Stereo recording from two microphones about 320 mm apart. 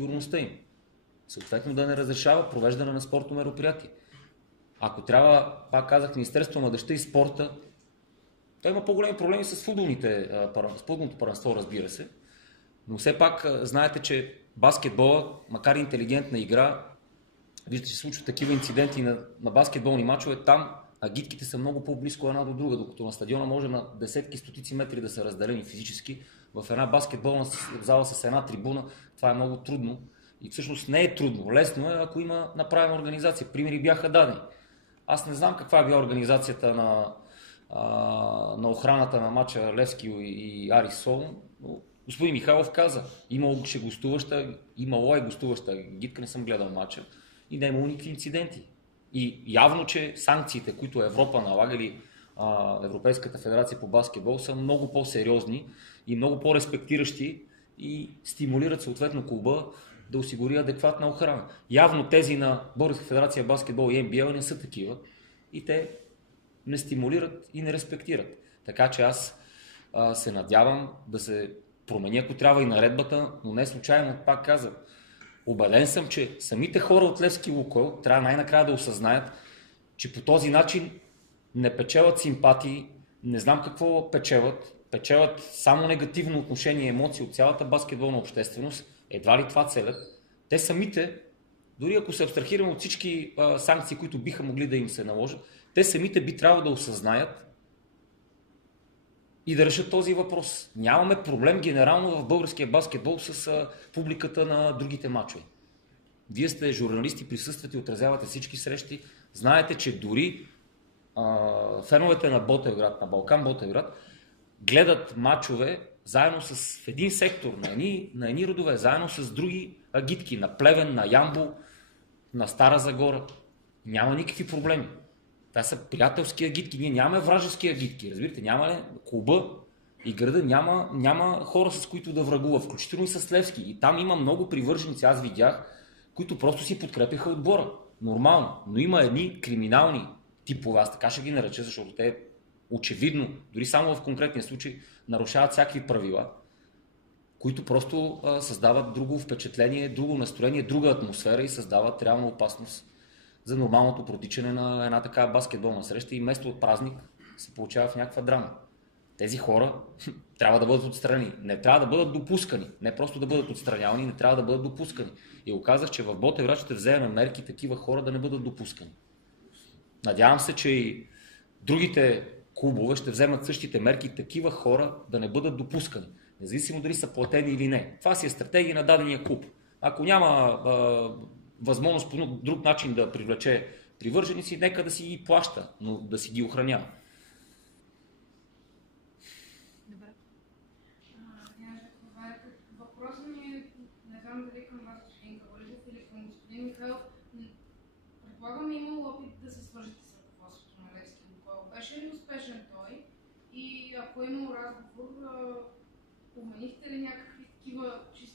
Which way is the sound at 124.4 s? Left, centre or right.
Left.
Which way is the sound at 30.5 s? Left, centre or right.
Left.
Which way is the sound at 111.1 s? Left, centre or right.
Left.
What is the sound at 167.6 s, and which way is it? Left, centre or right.
Speech, left.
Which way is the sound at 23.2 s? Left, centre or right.
Left.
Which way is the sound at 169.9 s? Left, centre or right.
Left.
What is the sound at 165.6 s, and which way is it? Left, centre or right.
Speech, left.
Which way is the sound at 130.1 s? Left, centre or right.
Left.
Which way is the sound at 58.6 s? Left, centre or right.
Left.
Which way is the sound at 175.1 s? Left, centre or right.
Left.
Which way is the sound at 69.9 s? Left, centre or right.
Left.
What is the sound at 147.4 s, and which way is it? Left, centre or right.
A man's voice, left.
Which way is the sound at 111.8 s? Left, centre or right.
Left.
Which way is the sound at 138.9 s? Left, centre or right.
Left.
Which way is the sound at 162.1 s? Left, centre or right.
Left.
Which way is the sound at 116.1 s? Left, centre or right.
Left.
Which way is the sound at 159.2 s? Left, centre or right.
Left.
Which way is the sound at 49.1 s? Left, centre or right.
Left.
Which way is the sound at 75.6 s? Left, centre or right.
Left.